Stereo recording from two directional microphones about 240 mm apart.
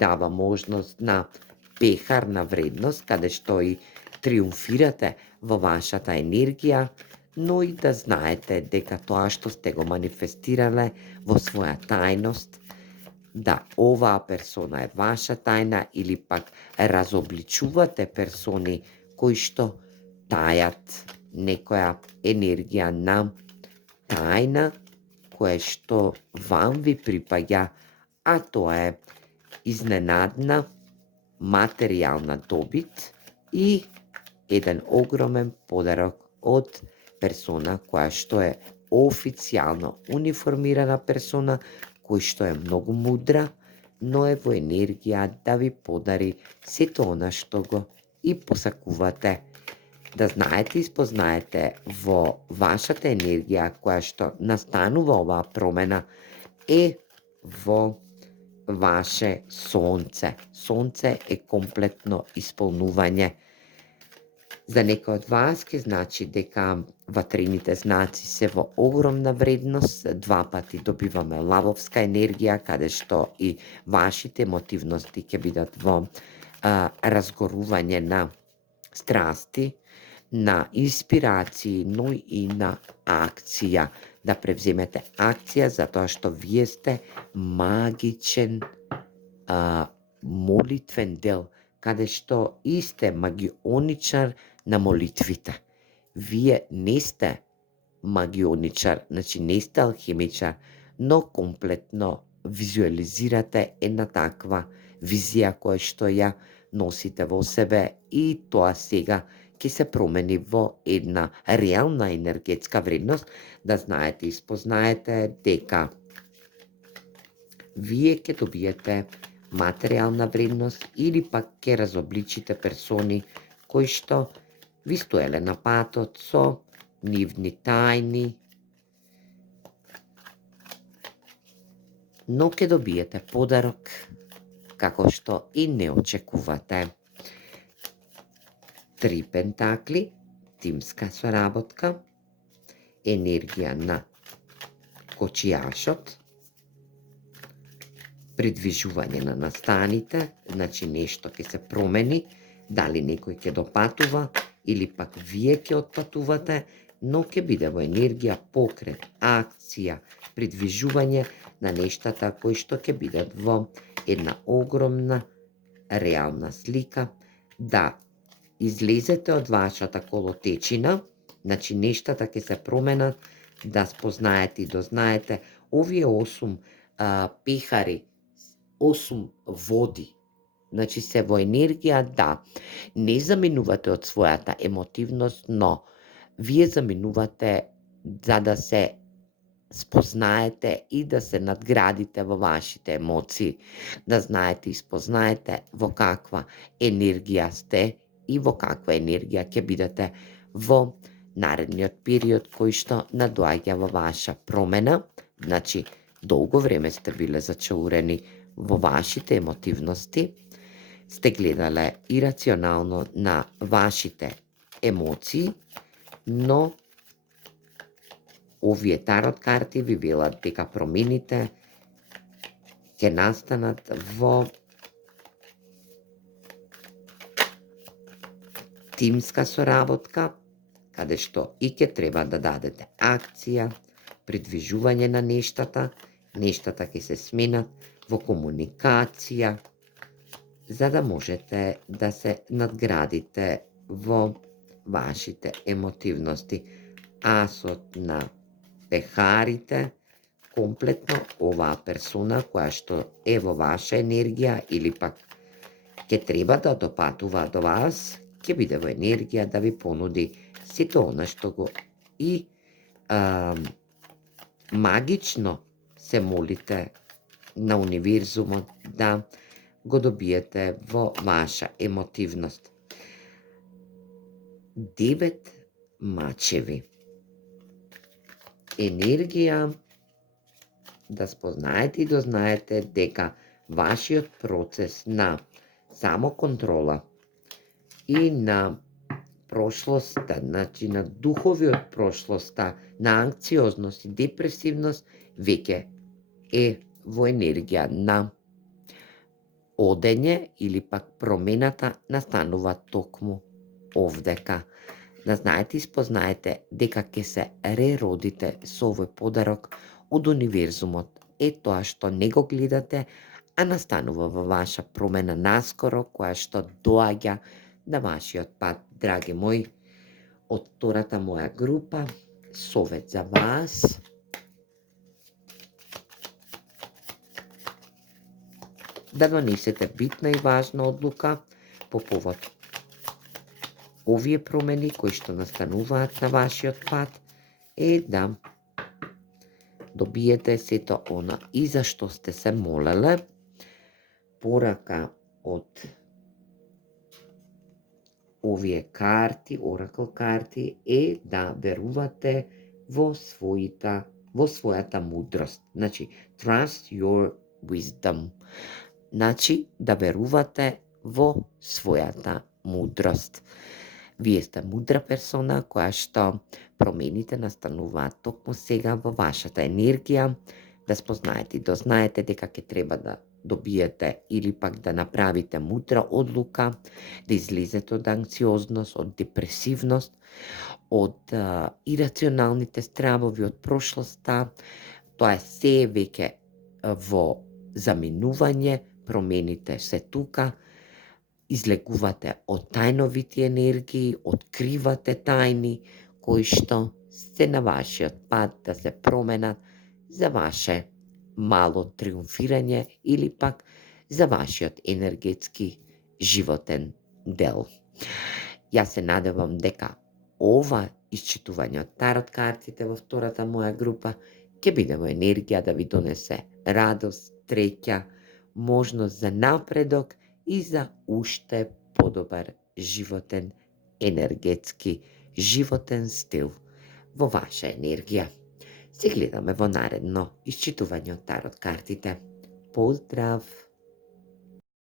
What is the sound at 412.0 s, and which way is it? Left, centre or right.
Speech, left.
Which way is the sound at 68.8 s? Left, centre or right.
Left.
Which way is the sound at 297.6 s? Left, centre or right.
Left.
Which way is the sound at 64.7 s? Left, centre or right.
Left.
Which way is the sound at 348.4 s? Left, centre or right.
Left.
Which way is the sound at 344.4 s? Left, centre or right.
Left.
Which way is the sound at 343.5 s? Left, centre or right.
Left.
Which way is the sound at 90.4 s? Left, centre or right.
Left.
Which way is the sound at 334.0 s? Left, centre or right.
Left.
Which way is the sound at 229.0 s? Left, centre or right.
Left.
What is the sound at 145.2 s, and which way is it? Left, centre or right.
Speech, left.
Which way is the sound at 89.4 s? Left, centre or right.
Left.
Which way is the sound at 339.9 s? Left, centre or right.
Left.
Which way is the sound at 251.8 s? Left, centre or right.
Left.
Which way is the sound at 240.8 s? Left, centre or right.
Left.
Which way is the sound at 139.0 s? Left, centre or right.
Left.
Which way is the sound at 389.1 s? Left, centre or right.
Left.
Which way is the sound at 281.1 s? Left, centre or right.
Left.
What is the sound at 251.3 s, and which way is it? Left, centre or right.
Speech, left.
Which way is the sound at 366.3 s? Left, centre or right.
Left.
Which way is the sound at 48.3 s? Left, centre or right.
Left.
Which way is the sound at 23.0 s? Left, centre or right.
Left.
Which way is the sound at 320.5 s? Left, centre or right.
Left.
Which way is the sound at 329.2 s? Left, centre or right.
Left.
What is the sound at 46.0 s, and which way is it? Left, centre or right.
Speech, left.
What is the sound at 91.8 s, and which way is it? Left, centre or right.
Speech, left.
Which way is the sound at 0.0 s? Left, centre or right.
Left.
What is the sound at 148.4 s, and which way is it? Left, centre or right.
Speech, left.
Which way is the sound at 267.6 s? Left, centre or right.
Left.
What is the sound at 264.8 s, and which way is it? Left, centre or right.
Speech, left.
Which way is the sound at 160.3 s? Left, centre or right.
Left.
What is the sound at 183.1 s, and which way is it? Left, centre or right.
Speech, left.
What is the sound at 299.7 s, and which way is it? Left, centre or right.
Speech, left.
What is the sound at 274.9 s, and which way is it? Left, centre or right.
Speech, left.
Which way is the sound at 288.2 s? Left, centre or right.
Left.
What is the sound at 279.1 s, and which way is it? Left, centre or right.
Speech, left.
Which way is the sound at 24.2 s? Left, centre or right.
Left.